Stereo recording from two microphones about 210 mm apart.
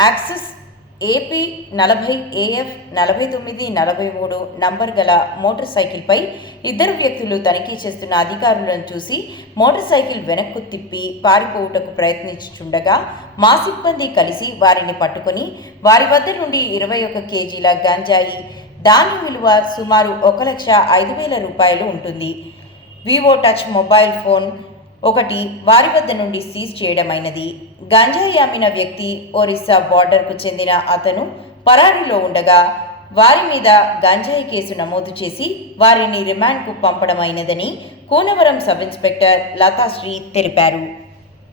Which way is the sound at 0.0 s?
25° left (ahead or behind).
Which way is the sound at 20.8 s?
25° left (ahead or behind).